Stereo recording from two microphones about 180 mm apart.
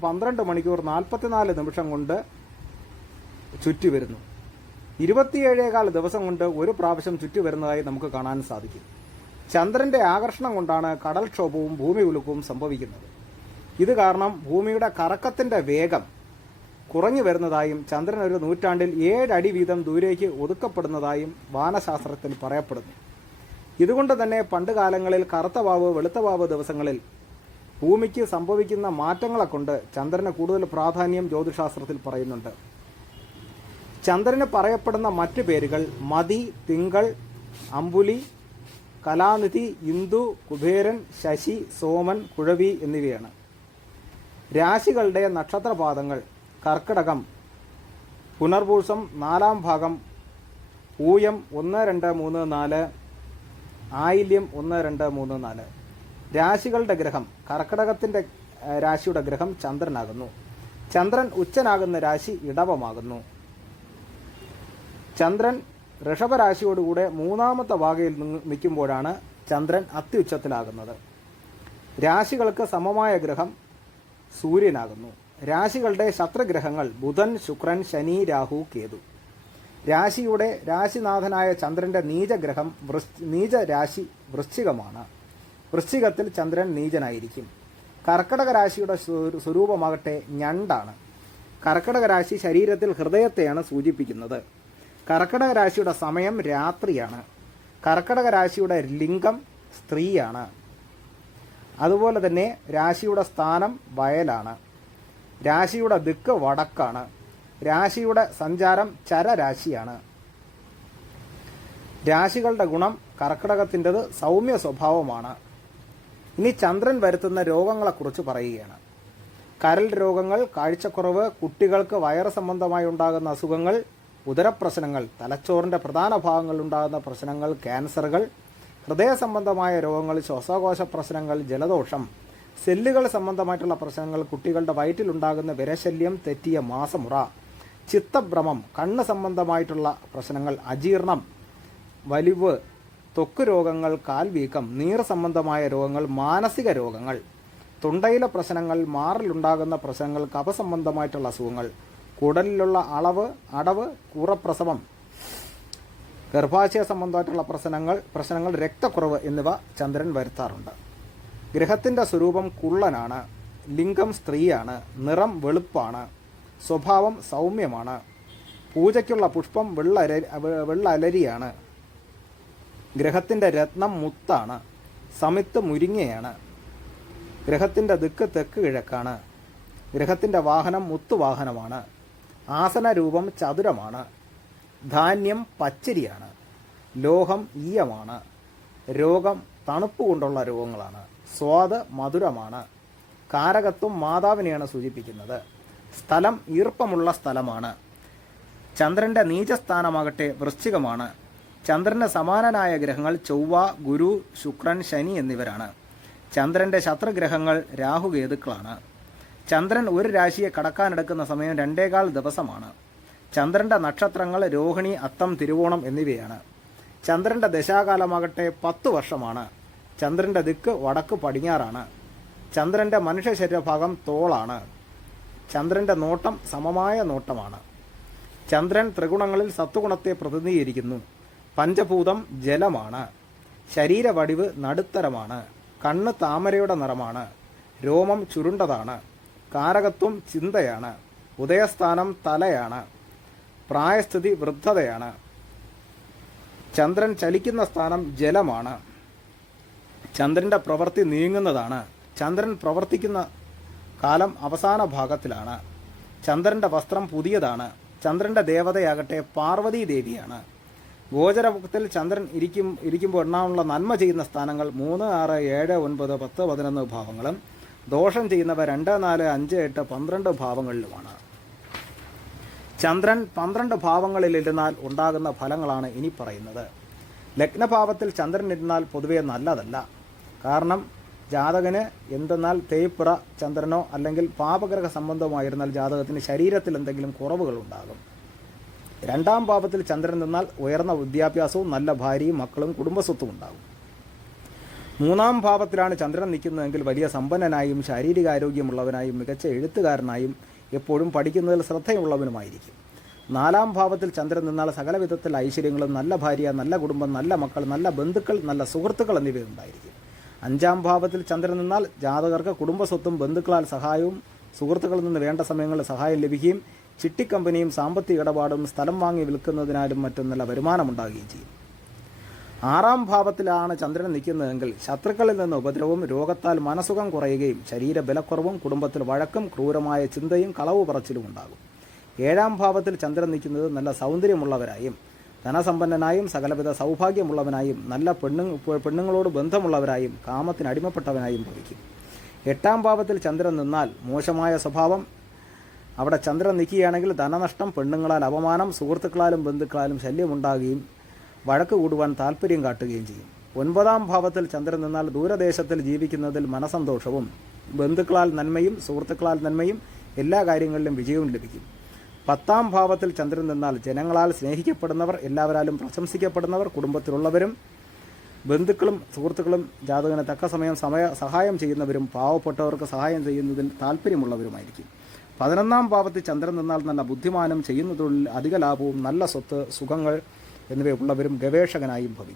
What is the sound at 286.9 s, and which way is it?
Speech, 5° right (ahead or behind).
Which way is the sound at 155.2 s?
20° right (ahead or behind).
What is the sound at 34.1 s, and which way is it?
Speech, 15° right (ahead or behind).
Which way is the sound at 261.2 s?
5° right (ahead or behind).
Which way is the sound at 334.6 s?
5° left (ahead or behind).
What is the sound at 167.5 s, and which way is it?
Speech, 5° right (ahead or behind).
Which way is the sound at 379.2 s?
Centre (ahead or behind).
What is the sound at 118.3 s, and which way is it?
Speech, 5° right (ahead or behind).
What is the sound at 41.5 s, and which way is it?
Speech, 5° right (ahead or behind).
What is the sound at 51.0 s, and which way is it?
Speech, 5° right (ahead or behind).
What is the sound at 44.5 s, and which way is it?
Speech, 10° right (ahead or behind).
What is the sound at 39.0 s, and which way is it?
Speech, 10° right (ahead or behind).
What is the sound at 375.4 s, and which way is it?
Speech, 10° left (ahead or behind).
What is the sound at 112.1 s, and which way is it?
Speech, 15° right (ahead or behind).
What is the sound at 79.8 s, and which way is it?
Speech, 15° right (ahead or behind).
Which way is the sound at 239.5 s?
10° right (ahead or behind).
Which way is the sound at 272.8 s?
10° right (ahead or behind).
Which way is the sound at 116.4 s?
15° right (ahead or behind).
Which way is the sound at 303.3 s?
15° right (ahead or behind).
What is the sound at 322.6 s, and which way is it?
A man's voice, 10° right (ahead or behind).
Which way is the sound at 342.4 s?
Centre (ahead or behind).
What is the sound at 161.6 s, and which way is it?
Speech, 10° right (ahead or behind).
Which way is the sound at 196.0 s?
10° right (ahead or behind).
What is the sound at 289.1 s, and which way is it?
A man's voice, 5° right (ahead or behind).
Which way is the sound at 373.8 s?
20° left (ahead or behind).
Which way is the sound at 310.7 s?
10° right (ahead or behind).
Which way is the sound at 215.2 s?
5° right (ahead or behind).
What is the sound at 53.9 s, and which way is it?
Speech, 10° right (ahead or behind).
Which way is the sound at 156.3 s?
5° right (ahead or behind).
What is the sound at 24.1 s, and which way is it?
Speech, 10° right (ahead or behind).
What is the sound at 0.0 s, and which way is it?
Speech, 15° right (ahead or behind).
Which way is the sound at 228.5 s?
10° right (ahead or behind).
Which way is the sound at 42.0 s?
15° right (ahead or behind).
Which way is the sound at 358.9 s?
15° right (ahead or behind).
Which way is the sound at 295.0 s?
10° right (ahead or behind).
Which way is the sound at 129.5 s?
5° right (ahead or behind).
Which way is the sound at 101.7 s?
15° right (ahead or behind).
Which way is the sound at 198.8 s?
Centre (ahead or behind).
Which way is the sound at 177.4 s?
5° right (ahead or behind).